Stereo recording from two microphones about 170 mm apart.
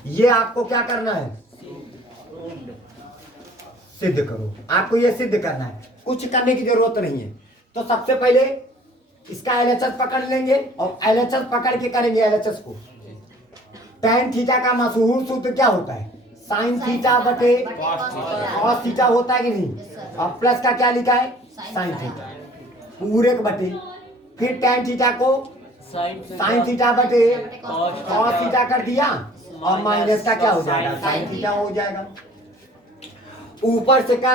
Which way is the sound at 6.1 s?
40° left (ahead or behind).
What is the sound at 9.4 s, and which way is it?
A woman's voice, 20° left (ahead or behind).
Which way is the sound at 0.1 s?
15° left (ahead or behind).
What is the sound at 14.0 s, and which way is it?
A woman's voice, 20° left (ahead or behind).